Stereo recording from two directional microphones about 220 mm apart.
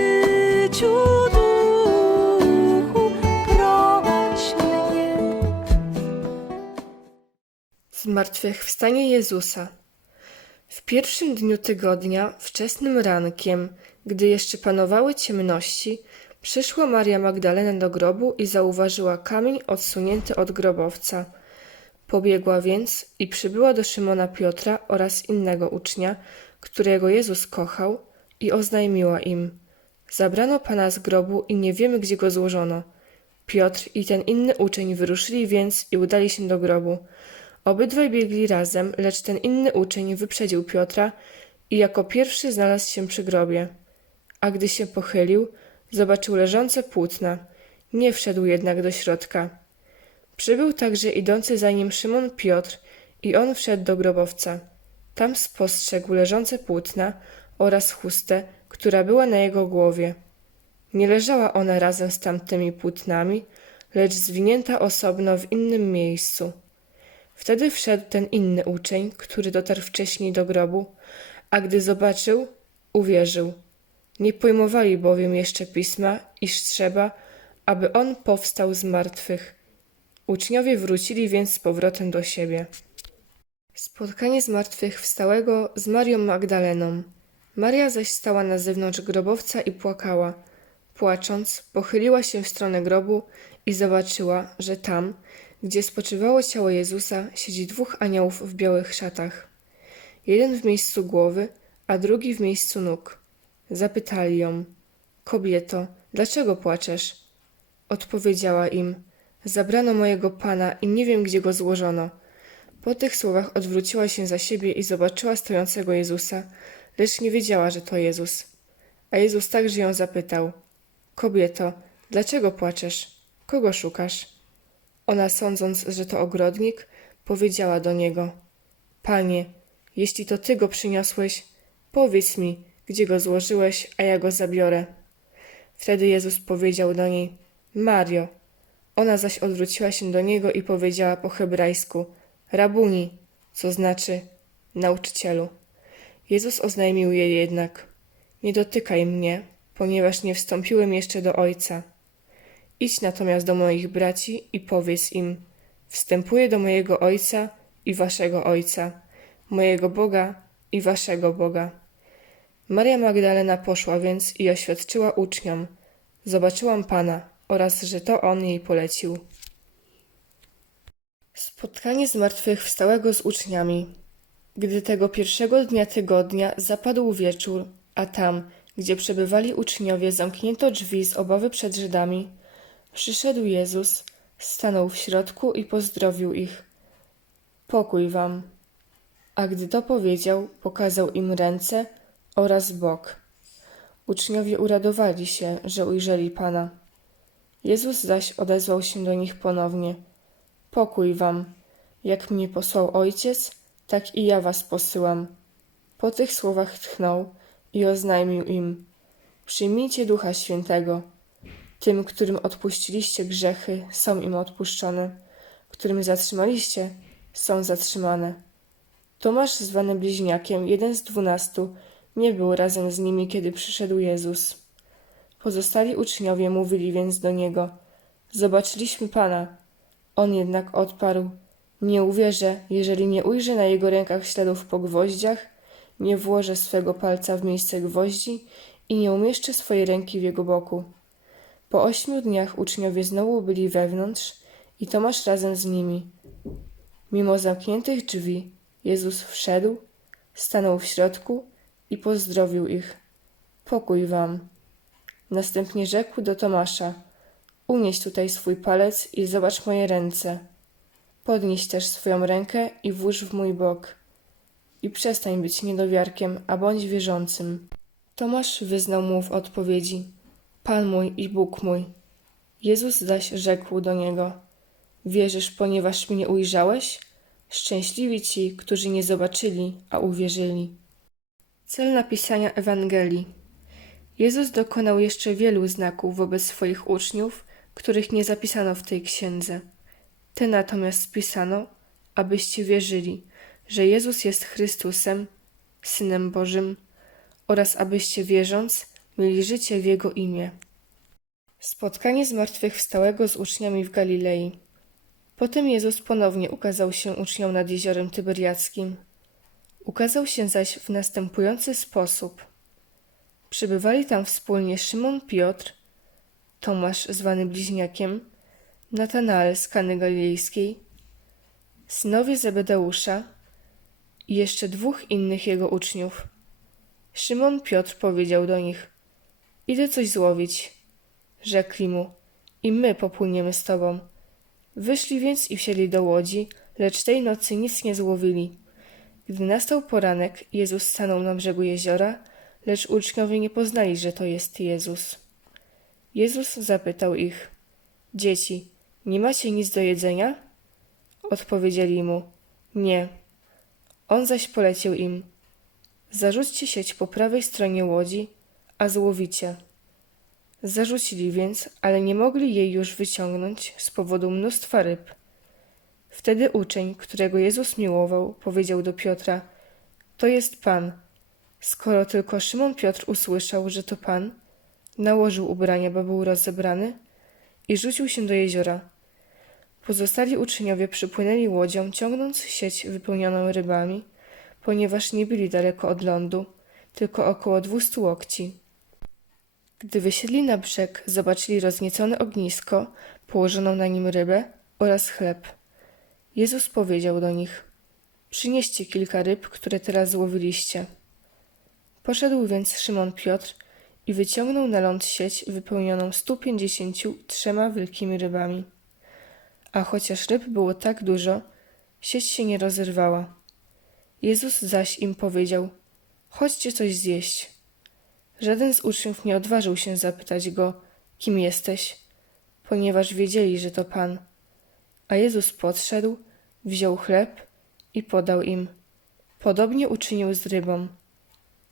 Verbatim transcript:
Zmartwychwstanie Jezusa. W pierwszym dniu tygodnia, wczesnym rankiem, gdy jeszcze panowały ciemności, przyszła Maria Magdalena do grobu i zauważyła kamień odsunięty od grobowca. Pobiegła więc i przybyła do Szymona Piotra oraz innego ucznia, którego Jezus kochał, i oznajmiła im: zabrano Pana z grobu i nie wiemy, gdzie go złożono. Piotr i ten inny uczeń wyruszyli więc i udali się do grobu. Obydwaj biegli razem, lecz ten inny uczeń wyprzedził Piotra i jako pierwszy znalazł się przy grobie. A gdy się pochylił, zobaczył leżące płótna, nie wszedł jednak do środka. Przybył także idący za nim Szymon Piotr i on wszedł do grobowca. Tam spostrzegł leżące płótna oraz chustę, która była na jego głowie. Nie leżała ona razem z tamtymi płótnami, lecz zwinięta osobno w innym miejscu. Wtedy wszedł ten inny uczeń, który dotarł wcześniej do grobu, a gdy zobaczył, uwierzył. Nie pojmowali bowiem jeszcze pisma, iż trzeba, aby on powstał z martwych. Uczniowie wrócili więc z powrotem do siebie. Spotkanie zmartwychwstałego z Marią Magdaleną. Maria zaś stała na zewnątrz grobowca i płakała. Płacząc, pochyliła się w stronę grobu i zobaczyła, że tam, gdzie spoczywało ciało Jezusa, siedzi dwóch aniołów w białych szatach. Jeden w miejscu głowy, a drugi w miejscu nóg. Zapytali ją: kobieto, dlaczego płaczesz? Odpowiedziała im: zabrano mojego Pana i nie wiem, gdzie go złożono. Po tych słowach odwróciła się za siebie i zobaczyła stojącego Jezusa, lecz nie wiedziała, że to Jezus. A Jezus także ją zapytał: kobieto, dlaczego płaczesz? Kogo szukasz? Ona, sądząc, że to ogrodnik, powiedziała do niego: Panie, jeśli to Ty go przyniosłeś, powiedz mi, gdzie go złożyłeś, a ja go zabiorę. Wtedy Jezus powiedział do niej: Mario. Ona zaś odwróciła się do Niego i powiedziała po hebrajsku: Rabuni, co znaczy nauczycielu. Jezus oznajmił jej jednak: nie dotykaj mnie, ponieważ nie wstąpiłem jeszcze do Ojca. Idź natomiast do moich braci i powiedz im: wstępuję do mojego Ojca i waszego Ojca, mojego Boga i waszego Boga. Maria Magdalena poszła więc i oświadczyła uczniom: zobaczyłam Pana oraz że to On jej polecił. Spotkanie zmartwychwstałego z uczniami. Gdy tego pierwszego dnia tygodnia zapadł wieczór, a tam, gdzie przebywali uczniowie, zamknięto drzwi z obawy przed Żydami, przyszedł Jezus, stanął w środku i pozdrowił ich: pokój wam. A gdy to powiedział, pokazał im ręce oraz bok. Uczniowie uradowali się, że ujrzeli Pana. Jezus zaś odezwał się do nich ponownie: pokój wam. Jak mnie posłał Ojciec, tak i ja was posyłam. Po tych słowach tchnął i oznajmił im: przyjmijcie Ducha Świętego. Tym, którym odpuściliście grzechy, są im odpuszczone, którym zatrzymaliście, są zatrzymane. Tomasz, zwany Bliźniakiem, jeden z dwunastu, nie był razem z nimi, kiedy przyszedł Jezus. Pozostali uczniowie mówili więc do niego: zobaczyliśmy Pana. On jednak odparł: nie uwierzę, jeżeli nie ujrzę na jego rękach śladów po gwoździach, nie włożę swego palca w miejsce gwoździ i nie umieszczę swojej ręki w jego boku. Po ośmiu dniach uczniowie znowu byli wewnątrz i Tomasz razem z nimi. Mimo zamkniętych drzwi Jezus wszedł, stanął w środku i pozdrowił ich: pokój wam. Następnie rzekł do Tomasza: unieś tutaj swój palec i zobacz moje ręce. Podnieś też swoją rękę i włóż w mój bok. I przestań być niedowiarkiem, a bądź wierzącym. Tomasz wyznał mu w odpowiedzi: Pan mój i Bóg mój. Jezus zaś rzekł do niego: wierzysz, ponieważ mnie ujrzałeś? Szczęśliwi ci, którzy nie zobaczyli, a uwierzyli. Cel napisania Ewangelii. Jezus dokonał jeszcze wielu znaków wobec swoich uczniów, których nie zapisano w tej księdze. Te natomiast spisano, abyście wierzyli, że Jezus jest Chrystusem, Synem Bożym, oraz abyście wierząc, mieli życie w Jego imię. Spotkanie zmartwychwstałego z uczniami w Galilei. Potem Jezus ponownie ukazał się uczniom nad jeziorem Tyberiackim. Ukazał się zaś w następujący sposób. Przybywali tam wspólnie Szymon Piotr, Tomasz zwany Bliźniakiem, Natanael z Kany Galilejskiej, synowie Zebedeusza i jeszcze dwóch innych jego uczniów. Szymon Piotr powiedział do nich: idę coś złowić. Rzekli mu: i my popłyniemy z tobą. Wyszli więc i wsiedli do łodzi, lecz tej nocy nic nie złowili. Gdy nastał poranek, Jezus stanął na brzegu jeziora, lecz uczniowie nie poznali, że to jest Jezus. Jezus zapytał ich: dzieci, nie macie nic do jedzenia? Odpowiedzieli mu: nie. On zaś polecił im: zarzućcie sieć po prawej stronie łodzi, a złowicie. Zarzucili więc, ale nie mogli jej już wyciągnąć z powodu mnóstwa ryb. Wtedy uczeń, którego Jezus miłował, powiedział do Piotra: to jest Pan. Skoro tylko Szymon Piotr usłyszał, że to Pan, nałożył ubrania, bo był rozebrany, i rzucił się do jeziora. Pozostali uczniowie przypłynęli łodzią, ciągnąc sieć wypełnioną rybami, ponieważ nie byli daleko od lądu, tylko około dwustu łokci. Gdy wysiedli na brzeg, zobaczyli rozniecone ognisko, położoną na nim rybę oraz chleb. Jezus powiedział do nich: przynieście kilka ryb, które teraz złowiliście. Poszedł więc Szymon Piotr i wyciągnął na ląd sieć wypełnioną stu pięćdziesięciu trzema wielkimi rybami. A chociaż ryb było tak dużo, sieć się nie rozerwała. Jezus zaś im powiedział: chodźcie coś zjeść. Żaden z uczniów nie odważył się zapytać go: kim jesteś? Ponieważ wiedzieli, że to Pan. A Jezus podszedł, wziął chleb i podał im. Podobnie uczynił z rybą.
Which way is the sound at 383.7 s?
40° right (ahead or behind).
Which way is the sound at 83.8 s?
45° right (ahead or behind).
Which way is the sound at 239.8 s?
30° right (ahead or behind).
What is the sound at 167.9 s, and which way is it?
Speech, 40° right (ahead or behind).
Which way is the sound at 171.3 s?
35° right (ahead or behind).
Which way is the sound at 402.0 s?
35° right (ahead or behind).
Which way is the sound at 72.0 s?
45° right (ahead or behind).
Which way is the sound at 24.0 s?
45° right (ahead or behind).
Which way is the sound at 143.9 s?
40° right (ahead or behind).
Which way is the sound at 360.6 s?
40° right (ahead or behind).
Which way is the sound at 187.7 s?
30° right (ahead or behind).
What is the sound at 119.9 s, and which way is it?
A woman's voice, 40° right (ahead or behind).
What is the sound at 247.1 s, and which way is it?
Speech, 25° right (ahead or behind).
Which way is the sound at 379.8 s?
40° right (ahead or behind).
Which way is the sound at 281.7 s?
40° right (ahead or behind).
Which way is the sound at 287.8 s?
45° right (ahead or behind).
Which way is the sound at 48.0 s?
45° right (ahead or behind).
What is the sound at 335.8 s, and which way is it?
Speech, 35° right (ahead or behind).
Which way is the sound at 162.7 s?
40° right (ahead or behind).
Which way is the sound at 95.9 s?
45° right (ahead or behind).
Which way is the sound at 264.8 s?
30° right (ahead or behind).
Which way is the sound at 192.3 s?
30° right (ahead or behind).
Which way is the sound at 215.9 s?
30° right (ahead or behind).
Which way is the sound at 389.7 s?
40° right (ahead or behind).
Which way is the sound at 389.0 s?
Centre (ahead or behind).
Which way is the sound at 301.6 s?
30° right (ahead or behind).